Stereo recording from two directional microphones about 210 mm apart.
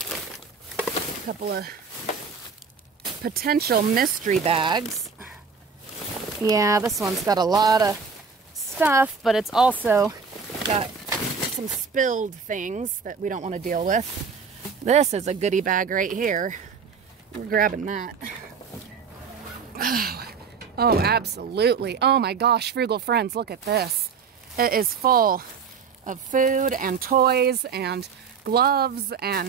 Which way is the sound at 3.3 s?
45° right (ahead or behind).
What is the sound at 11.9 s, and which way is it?
Speech, 35° right (ahead or behind).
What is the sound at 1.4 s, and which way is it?
Speech, 45° right (ahead or behind).